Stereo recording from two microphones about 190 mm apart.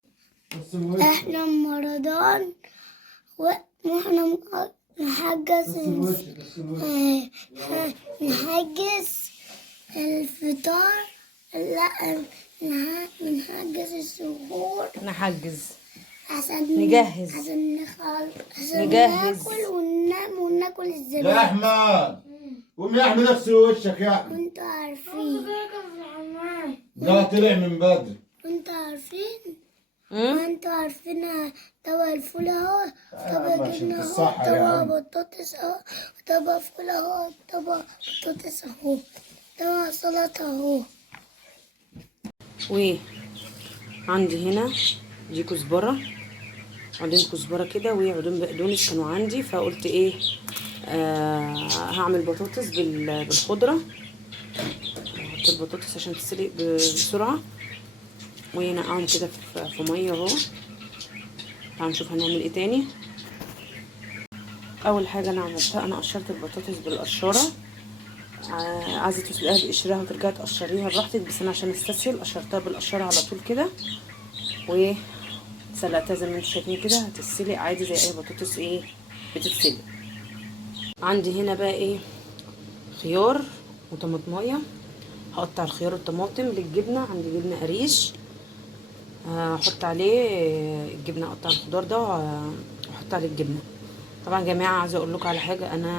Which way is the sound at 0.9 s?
50° right (ahead or behind).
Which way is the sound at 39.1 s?
50° right (ahead or behind).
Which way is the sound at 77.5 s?
10° right (ahead or behind).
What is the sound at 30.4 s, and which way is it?
A child's voice, 55° right (ahead or behind).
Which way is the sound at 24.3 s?
50° right (ahead or behind).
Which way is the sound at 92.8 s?
15° right (ahead or behind).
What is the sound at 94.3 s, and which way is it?
Speech, 10° right (ahead or behind).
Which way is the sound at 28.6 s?
65° right (ahead or behind).